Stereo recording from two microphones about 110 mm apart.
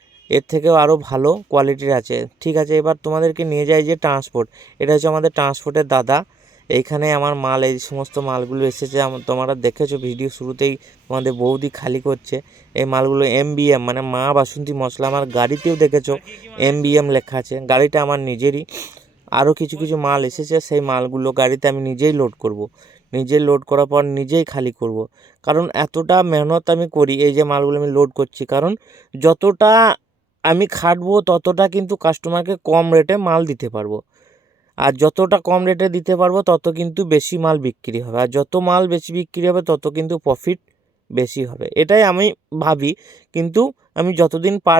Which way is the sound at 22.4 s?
30° right (ahead or behind).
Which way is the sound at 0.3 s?
35° right (ahead or behind).